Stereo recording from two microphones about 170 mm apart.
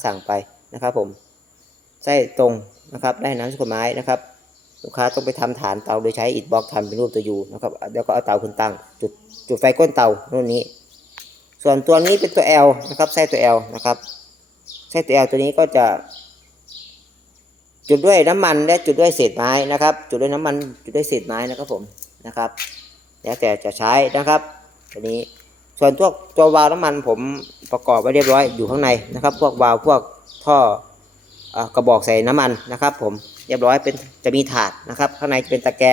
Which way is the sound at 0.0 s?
15° right (ahead or behind).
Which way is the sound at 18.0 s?
15° right (ahead or behind).